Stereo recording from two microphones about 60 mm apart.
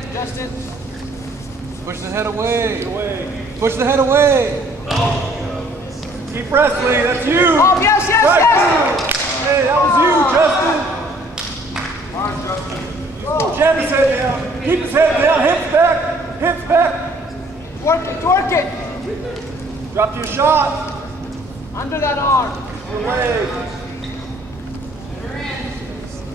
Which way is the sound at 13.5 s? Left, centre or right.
Right.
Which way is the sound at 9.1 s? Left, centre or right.
Right.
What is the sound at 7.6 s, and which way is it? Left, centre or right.
Speech, left.